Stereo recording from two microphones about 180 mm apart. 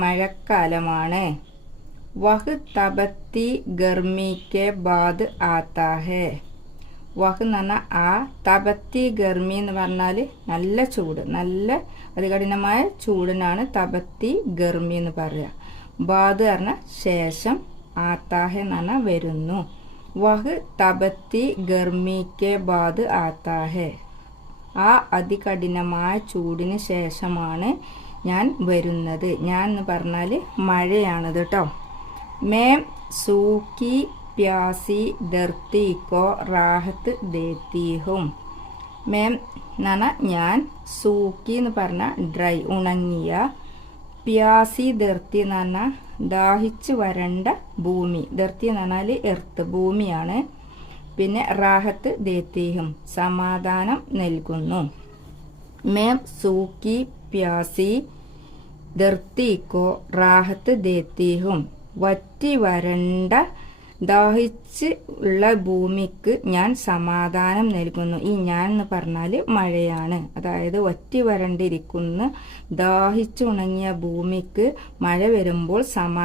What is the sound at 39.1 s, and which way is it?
Speech, 30° right (ahead or behind).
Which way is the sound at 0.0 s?
35° right (ahead or behind).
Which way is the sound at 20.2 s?
30° right (ahead or behind).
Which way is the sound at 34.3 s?
35° right (ahead or behind).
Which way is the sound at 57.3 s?
35° right (ahead or behind).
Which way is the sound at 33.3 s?
30° right (ahead or behind).